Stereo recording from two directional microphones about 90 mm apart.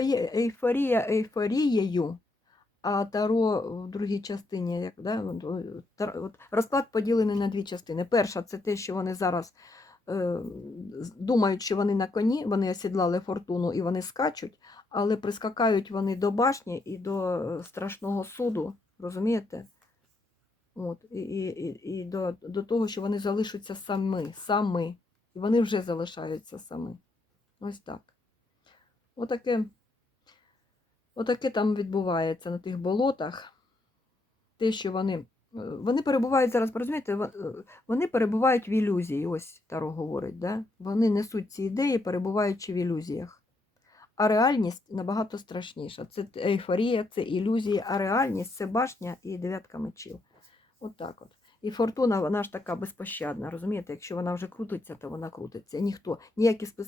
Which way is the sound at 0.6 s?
25° left (ahead or behind).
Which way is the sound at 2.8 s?
40° left (ahead or behind).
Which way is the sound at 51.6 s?
50° left (ahead or behind).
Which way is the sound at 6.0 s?
35° left (ahead or behind).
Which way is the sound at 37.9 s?
30° left (ahead or behind).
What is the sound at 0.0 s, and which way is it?
Speech, 45° left (ahead or behind).